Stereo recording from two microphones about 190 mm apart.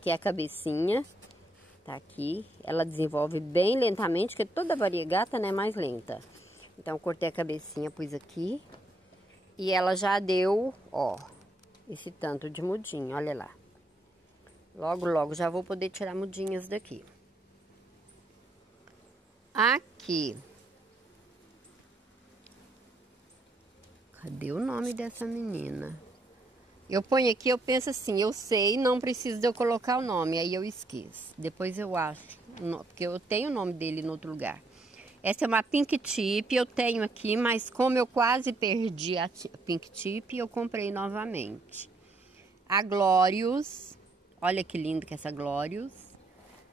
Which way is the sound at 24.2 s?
10° right (ahead or behind).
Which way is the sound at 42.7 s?
15° right (ahead or behind).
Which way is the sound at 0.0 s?
10° left (ahead or behind).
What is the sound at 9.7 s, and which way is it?
Speech, centre (ahead or behind).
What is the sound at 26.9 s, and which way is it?
Speech, 20° right (ahead or behind).